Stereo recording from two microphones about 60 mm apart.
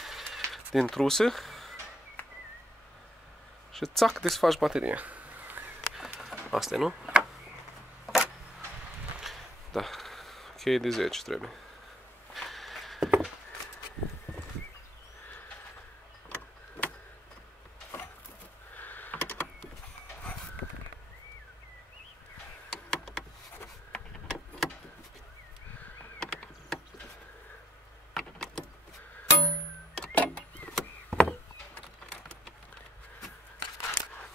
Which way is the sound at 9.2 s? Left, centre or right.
Centre.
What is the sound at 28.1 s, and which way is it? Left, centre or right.
Vehicle, centre.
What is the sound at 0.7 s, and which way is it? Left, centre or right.
Speech, centre.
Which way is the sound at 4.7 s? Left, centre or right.
Right.